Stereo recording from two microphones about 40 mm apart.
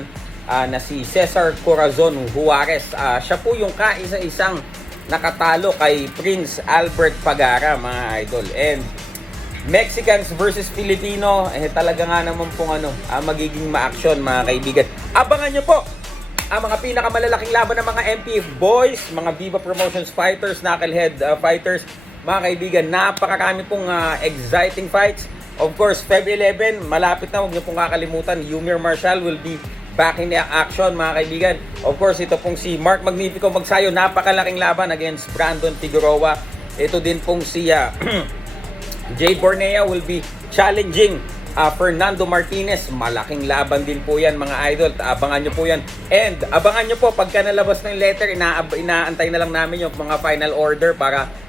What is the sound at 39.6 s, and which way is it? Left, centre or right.
A man's voice, centre.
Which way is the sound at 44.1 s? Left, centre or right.
Centre.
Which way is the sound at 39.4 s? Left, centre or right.
Centre.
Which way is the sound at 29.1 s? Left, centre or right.
Centre.